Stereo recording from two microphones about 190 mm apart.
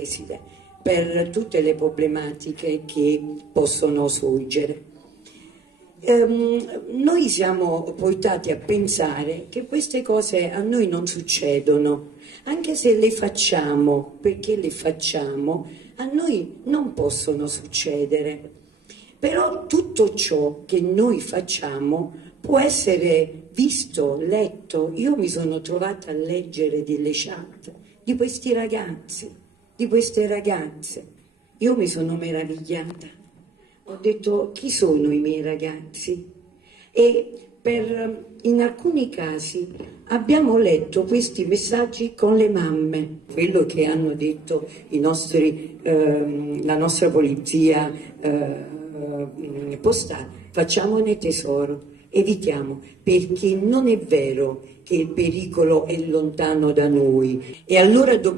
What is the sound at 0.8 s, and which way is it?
Speech, 60° right (ahead or behind).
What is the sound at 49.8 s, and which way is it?
Speech, 60° right (ahead or behind).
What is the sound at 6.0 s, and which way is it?
Speech, 60° right (ahead or behind).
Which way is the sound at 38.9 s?
55° right (ahead or behind).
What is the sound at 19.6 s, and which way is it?
A woman's voice, 60° right (ahead or behind).